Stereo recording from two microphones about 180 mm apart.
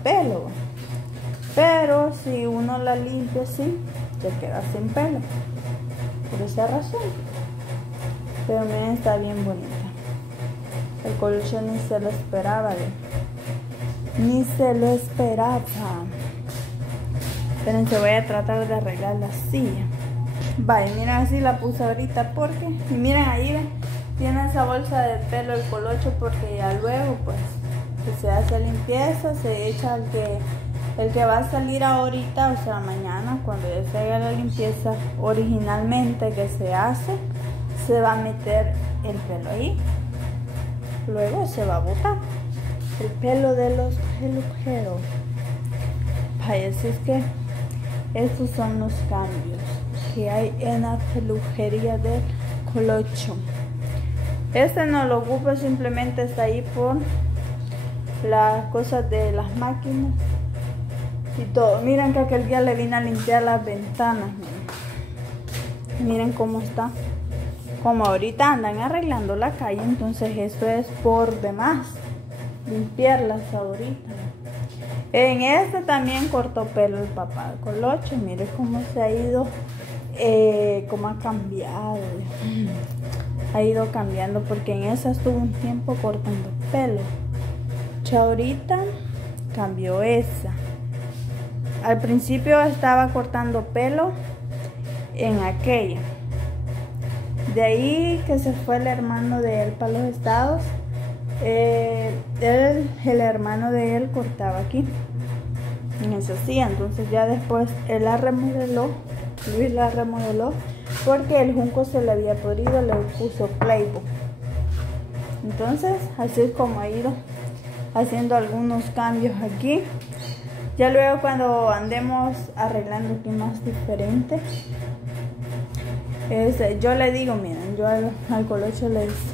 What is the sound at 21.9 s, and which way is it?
A woman's voice, 20° right (ahead or behind).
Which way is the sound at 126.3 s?
15° left (ahead or behind).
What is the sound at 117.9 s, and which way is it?
A woman's voice, 5° right (ahead or behind).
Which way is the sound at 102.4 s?
25° left (ahead or behind).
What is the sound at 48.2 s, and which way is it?
Speech, 10° left (ahead or behind).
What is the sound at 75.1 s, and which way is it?
A woman's voice, 15° left (ahead or behind).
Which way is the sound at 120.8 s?
15° left (ahead or behind).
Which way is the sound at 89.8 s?
5° right (ahead or behind).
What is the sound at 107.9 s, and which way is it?
Speech, 10° left (ahead or behind).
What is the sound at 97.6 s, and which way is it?
A woman's voice, 10° left (ahead or behind).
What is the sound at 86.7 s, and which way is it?
Speech, 5° right (ahead or behind).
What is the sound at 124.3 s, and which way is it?
Speech, 20° left (ahead or behind).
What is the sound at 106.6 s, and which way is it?
A woman's voice, 5° left (ahead or behind).